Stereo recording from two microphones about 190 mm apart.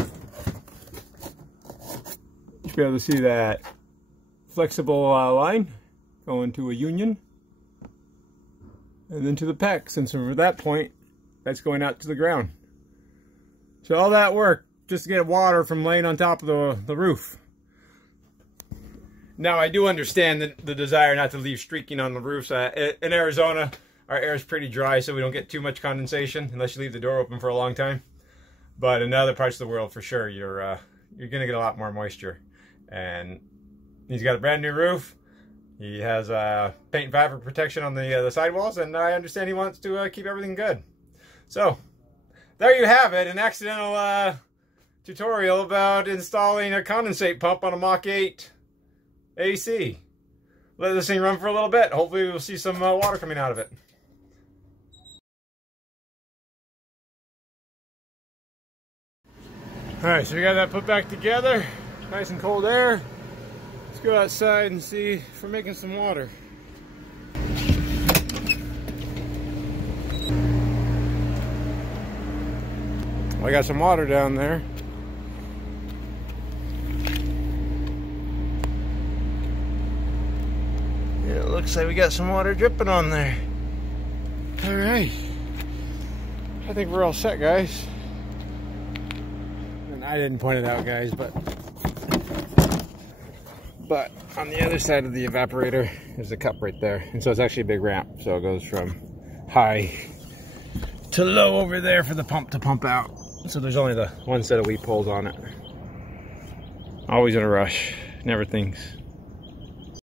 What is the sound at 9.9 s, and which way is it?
Speech, 20° right (ahead or behind).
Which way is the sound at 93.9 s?
5° right (ahead or behind).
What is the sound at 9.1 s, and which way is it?
Speech, 5° right (ahead or behind).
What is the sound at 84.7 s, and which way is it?
Speech, 25° right (ahead or behind).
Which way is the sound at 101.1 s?
25° right (ahead or behind).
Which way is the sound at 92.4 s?
20° left (ahead or behind).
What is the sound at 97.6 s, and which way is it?
Speech, 10° right (ahead or behind).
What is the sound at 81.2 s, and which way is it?
Speech, 5° right (ahead or behind).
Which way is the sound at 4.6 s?
10° right (ahead or behind).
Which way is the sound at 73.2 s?
10° right (ahead or behind).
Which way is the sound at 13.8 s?
20° right (ahead or behind).